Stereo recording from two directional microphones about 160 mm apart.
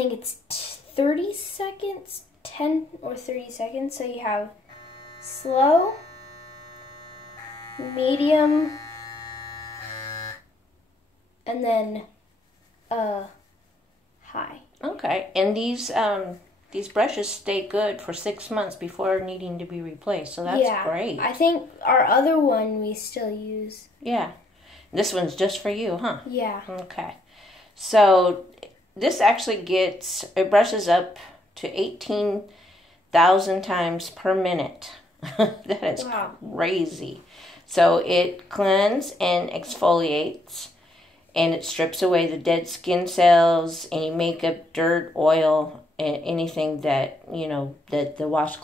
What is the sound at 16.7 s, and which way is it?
Speech, 5° right (ahead or behind).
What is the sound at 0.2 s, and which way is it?
Speech, 35° left (ahead or behind).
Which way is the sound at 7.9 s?
35° left (ahead or behind).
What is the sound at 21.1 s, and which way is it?
Speech, 65° left (ahead or behind).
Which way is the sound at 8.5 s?
20° left (ahead or behind).